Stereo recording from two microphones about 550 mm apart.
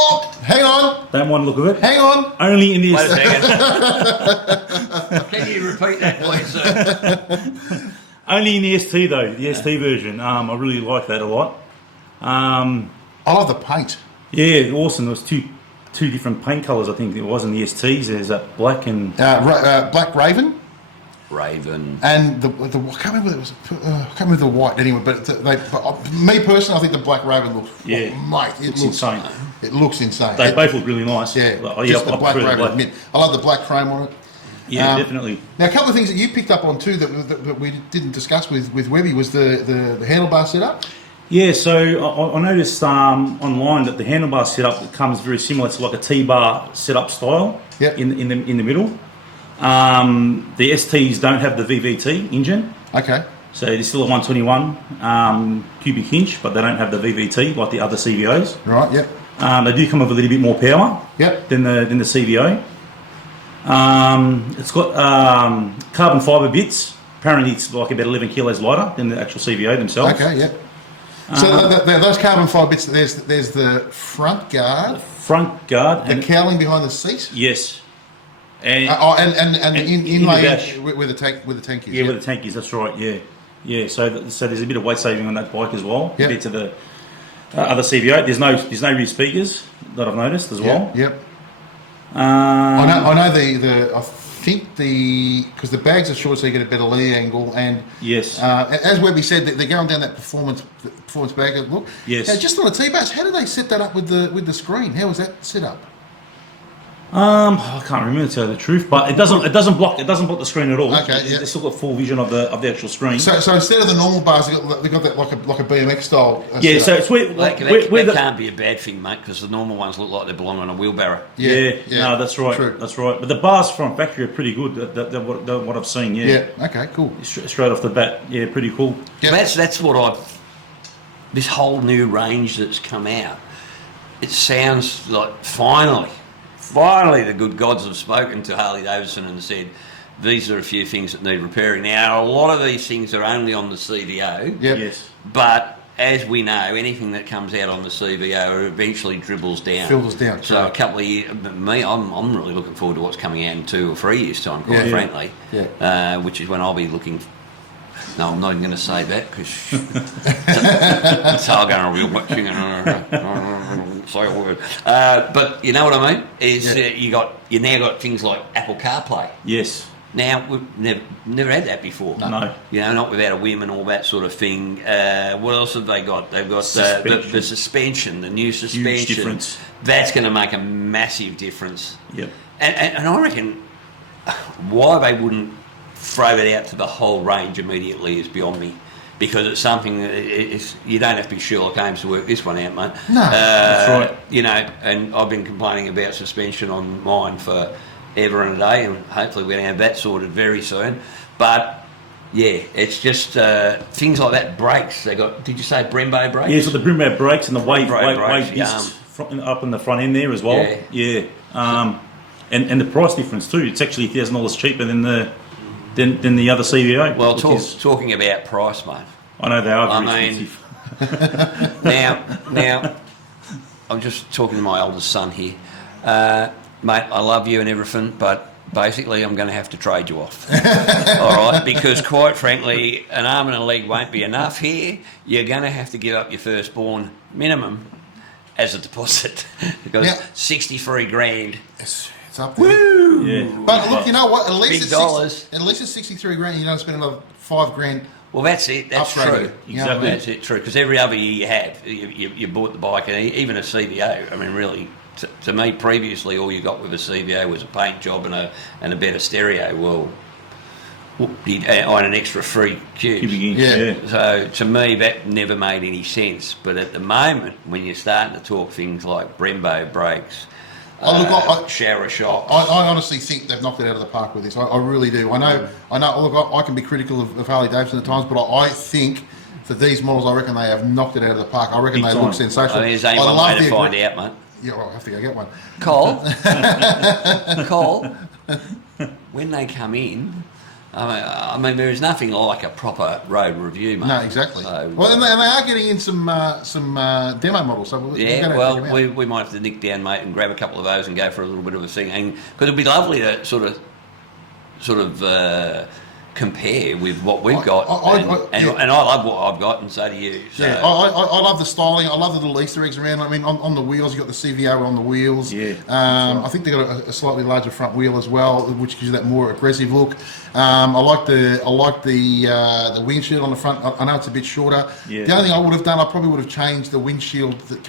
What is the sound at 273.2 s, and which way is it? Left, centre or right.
A man's voice, left.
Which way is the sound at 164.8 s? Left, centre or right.
Right.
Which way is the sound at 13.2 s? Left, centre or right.
Left.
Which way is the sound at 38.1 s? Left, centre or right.
Left.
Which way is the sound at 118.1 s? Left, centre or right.
Right.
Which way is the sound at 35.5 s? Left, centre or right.
Left.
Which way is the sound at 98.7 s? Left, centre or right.
Left.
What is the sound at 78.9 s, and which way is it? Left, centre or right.
A man's voice, left.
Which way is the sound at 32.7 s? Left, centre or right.
Left.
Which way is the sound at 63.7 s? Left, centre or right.
Centre.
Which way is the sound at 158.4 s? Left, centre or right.
Right.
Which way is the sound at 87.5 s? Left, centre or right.
Centre.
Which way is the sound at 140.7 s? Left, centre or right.
Right.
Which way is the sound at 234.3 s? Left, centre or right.
Right.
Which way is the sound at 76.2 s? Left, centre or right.
Left.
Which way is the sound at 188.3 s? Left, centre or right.
Right.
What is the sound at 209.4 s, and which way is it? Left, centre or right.
Speech, centre.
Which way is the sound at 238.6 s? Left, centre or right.
Right.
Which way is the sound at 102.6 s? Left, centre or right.
Left.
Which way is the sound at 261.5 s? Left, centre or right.
Right.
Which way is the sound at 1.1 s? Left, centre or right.
Centre.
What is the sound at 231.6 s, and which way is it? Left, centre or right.
Speech, right.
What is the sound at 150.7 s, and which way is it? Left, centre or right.
Speech, right.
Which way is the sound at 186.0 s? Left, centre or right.
Right.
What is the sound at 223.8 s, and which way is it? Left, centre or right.
A man's voice, right.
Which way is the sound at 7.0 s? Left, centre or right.
Right.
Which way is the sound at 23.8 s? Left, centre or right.
Left.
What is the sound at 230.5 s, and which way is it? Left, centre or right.
Chuckle, left.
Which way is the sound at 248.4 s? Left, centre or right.
Right.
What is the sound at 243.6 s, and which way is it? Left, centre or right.
A man's voice, left.